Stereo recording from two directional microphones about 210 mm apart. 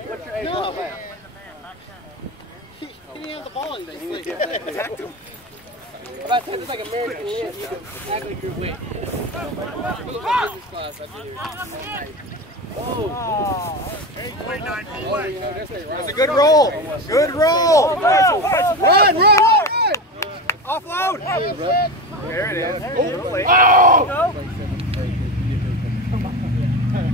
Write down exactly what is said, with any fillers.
What's your age? No. He didn't have the ball in there. He was attacked him. If I said it's like American Live, you could act like you're weight. Oh. eight point nine. That's a good roll. Good roll. Run, run, run, run. Offload. There it is. Oh.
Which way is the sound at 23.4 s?
40° right (ahead or behind).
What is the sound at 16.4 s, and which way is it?
Speech, 20° left (ahead or behind).